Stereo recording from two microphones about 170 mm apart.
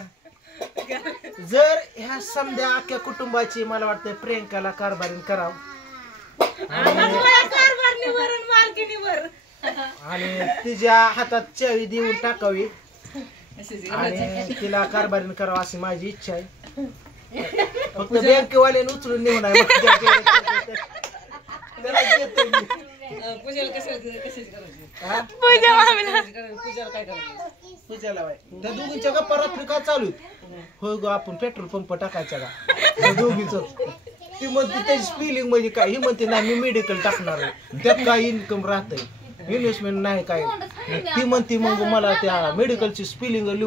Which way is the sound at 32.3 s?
75° left (ahead or behind).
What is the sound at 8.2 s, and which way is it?
Child singing, 90° left.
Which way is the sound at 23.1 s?
60° left (ahead or behind).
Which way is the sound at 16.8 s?
25° left (ahead or behind).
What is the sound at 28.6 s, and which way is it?
A man's voice, 35° right (ahead or behind).